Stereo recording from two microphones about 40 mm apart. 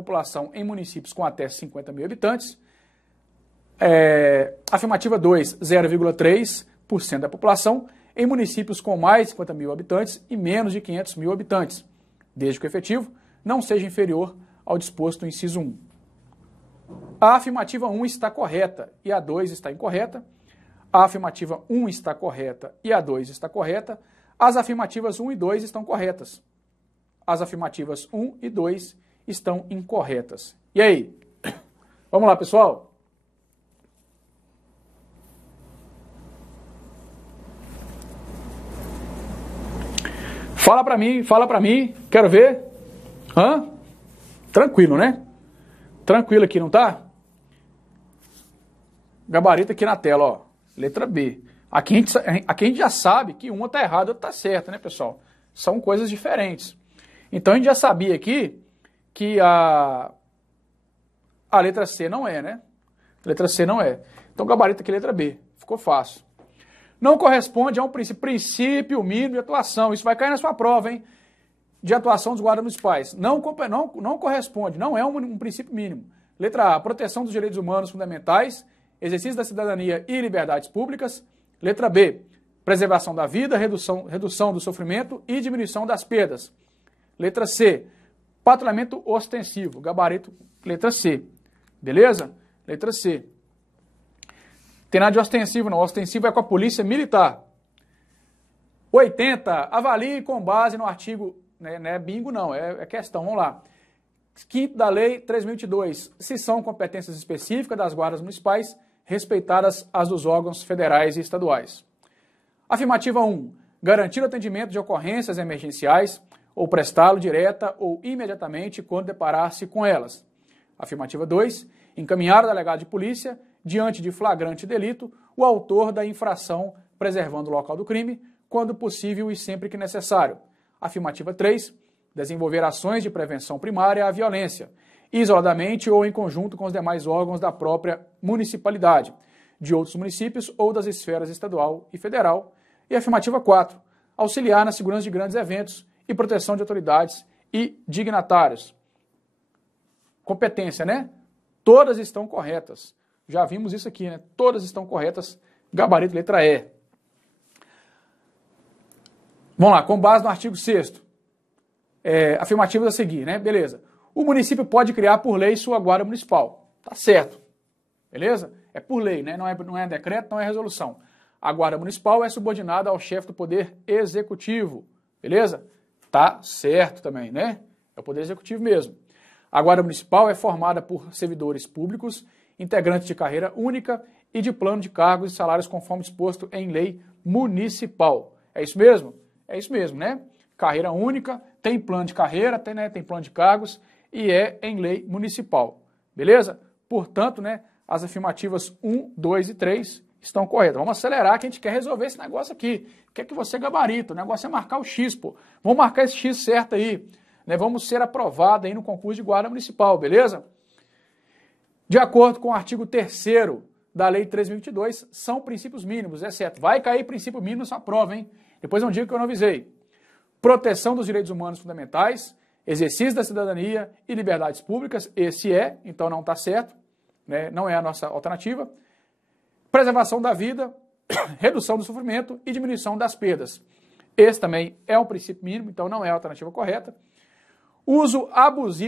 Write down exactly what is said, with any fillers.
população em municípios com até cinquenta mil habitantes. É, afirmativa dois, zero vírgula três por cento da população em municípios com mais de cinquenta mil habitantes e menos de quinhentos mil habitantes, desde que o efetivo não seja inferior ao disposto no inciso um. A afirmativa um está correta e a dois está incorreta. A afirmativa um está correta e a dois está correta. As afirmativas um e dois estão corretas. As afirmativas um e dois estão incorretas. E aí? Vamos lá, pessoal? Fala pra mim, fala pra mim. Quero ver. Hã? Tranquilo, né? Tranquilo aqui, não tá? Gabarito aqui na tela, ó. Letra B. Aqui a gente, aqui a gente já sabe que uma tá errada e outra tá certa, né, pessoal? São coisas diferentes. Então a gente já sabia aqui que a, a letra C não é, né? A letra C não é. Então gabarito aqui, letra B. Ficou fácil. Não corresponde a um princípio, princípio mínimo de atuação. Isso vai cair na sua prova, hein? De atuação dos guardas municipais. Não, não, não corresponde, não é um, um princípio mínimo. Letra A, proteção dos direitos humanos fundamentais, exercício da cidadania e liberdades públicas. Letra B, preservação da vida, redução, redução do sofrimento e diminuição das perdas. Letra C, patrulhamento ostensivo, gabarito, letra C. Beleza? Letra C. Tem nada de ostensivo não, ostensivo é com a polícia militar. oitenta, avalie com base no artigo, né, não é bingo não, é, é questão, vamos lá. Quinto da lei três mil e vinte e dois, se são competências específicas das guardas municipais, respeitadas as dos órgãos federais e estaduais. Afirmativa um, garantir o atendimento de ocorrências emergenciais ou prestá-lo direta ou imediatamente quando deparar-se com elas. Afirmativa dois, encaminhar o delegado de polícia, diante de flagrante delito, o autor da infração, preservando o local do crime, quando possível e sempre que necessário. Afirmativa três, desenvolver ações de prevenção primária à violência, isoladamente ou em conjunto com os demais órgãos da própria municipalidade, de outros municípios ou das esferas estadual e federal. E afirmativa quatro, auxiliar na segurança de grandes eventos e proteção de autoridades e dignatários. Competência, né? Todas estão corretas. Já vimos isso aqui, né? Todas estão corretas. Gabarito, letra E. Vamos lá, com base no artigo sexto. É, afirmativas a seguir, né? Beleza. O município pode criar por lei sua guarda municipal. Tá certo. Beleza? É por lei, né? Não é, não é decreto, não é resolução. A guarda municipal é subordinada ao chefe do poder executivo. Beleza? Tá certo também, né? É o poder executivo mesmo. A guarda municipal é formada por servidores públicos, integrantes de carreira única e de plano de cargos e salários conforme exposto em lei municipal. É isso mesmo? É isso mesmo, né? Carreira única, tem plano de carreira, tem, né, tem plano de cargos e é em lei municipal. Beleza? Portanto, né, as afirmativas um, dois e três estão corretas. Vamos acelerar que a gente quer resolver esse negócio aqui. Quer que você gabarita. O negócio é marcar o X, pô. Vamos marcar esse X certo aí. Né? Vamos ser aprovados aí no concurso de guarda municipal, beleza? De acordo com o artigo terceiro da lei três mil e vinte e dois, são princípios mínimos, é certo. Vai cair princípio mínimo nessa prova, hein? Depois não diga que eu não avisei. Proteção dos direitos humanos fundamentais, exercício da cidadania e liberdades públicas, esse é, então não está certo, né? Não é a nossa alternativa. Preservação da vida, redução do sofrimento e diminuição das perdas. Esse também é um princípio mínimo, então não é a alternativa correta. Uso abusivo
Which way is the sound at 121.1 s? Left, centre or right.
Right.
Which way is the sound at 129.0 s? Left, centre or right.
Right.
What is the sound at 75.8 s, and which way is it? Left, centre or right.
A man's voice, right.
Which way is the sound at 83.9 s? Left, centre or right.
Centre.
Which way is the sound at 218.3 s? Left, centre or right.
Centre.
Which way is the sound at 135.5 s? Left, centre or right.
Centre.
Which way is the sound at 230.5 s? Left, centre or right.
Right.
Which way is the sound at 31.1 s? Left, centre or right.
Centre.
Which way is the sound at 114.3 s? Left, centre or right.
Right.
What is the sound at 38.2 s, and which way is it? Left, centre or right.
Vehicle, centre.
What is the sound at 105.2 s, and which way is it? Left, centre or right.
Speech, right.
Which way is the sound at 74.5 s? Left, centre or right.
Right.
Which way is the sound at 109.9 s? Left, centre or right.
Right.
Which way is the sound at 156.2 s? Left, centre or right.
Centre.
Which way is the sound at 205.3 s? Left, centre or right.
Right.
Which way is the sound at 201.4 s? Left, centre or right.
Right.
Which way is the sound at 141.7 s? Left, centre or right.
Centre.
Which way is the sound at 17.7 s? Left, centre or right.
Right.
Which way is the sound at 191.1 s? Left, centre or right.
Centre.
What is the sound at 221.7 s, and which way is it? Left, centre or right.
Speech, right.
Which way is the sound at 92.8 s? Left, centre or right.
Left.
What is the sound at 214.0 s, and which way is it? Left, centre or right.
Speech, right.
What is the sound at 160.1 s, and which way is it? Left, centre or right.
Speech, right.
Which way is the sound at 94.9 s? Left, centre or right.
Left.